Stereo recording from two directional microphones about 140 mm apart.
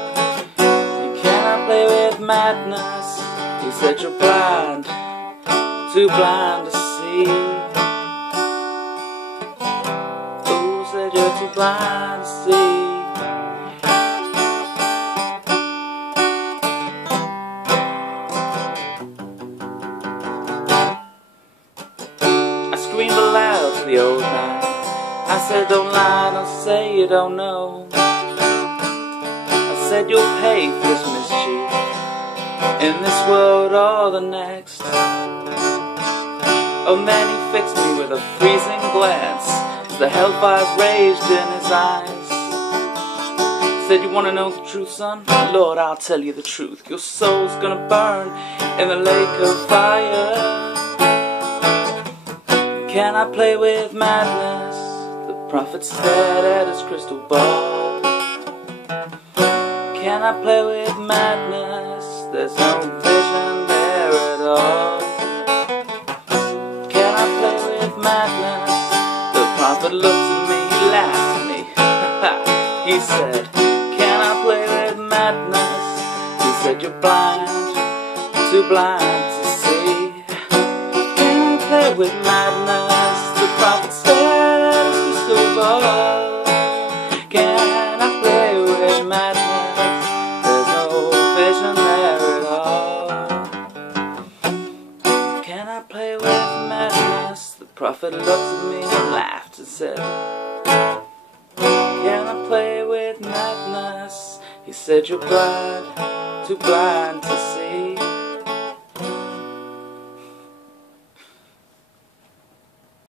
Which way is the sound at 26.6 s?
5° right (ahead or behind).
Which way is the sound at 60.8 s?
30° right (ahead or behind).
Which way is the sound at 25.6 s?
25° right (ahead or behind).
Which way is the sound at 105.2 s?
25° right (ahead or behind).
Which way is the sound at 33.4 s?
5° right (ahead or behind).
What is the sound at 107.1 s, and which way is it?
Music, 30° right (ahead or behind).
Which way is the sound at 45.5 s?
5° right (ahead or behind).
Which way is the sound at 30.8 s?
25° right (ahead or behind).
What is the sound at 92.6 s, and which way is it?
Music, 20° right (ahead or behind).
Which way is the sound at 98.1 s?
25° right (ahead or behind).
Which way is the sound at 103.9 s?
5° right (ahead or behind).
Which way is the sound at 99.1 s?
5° right (ahead or behind).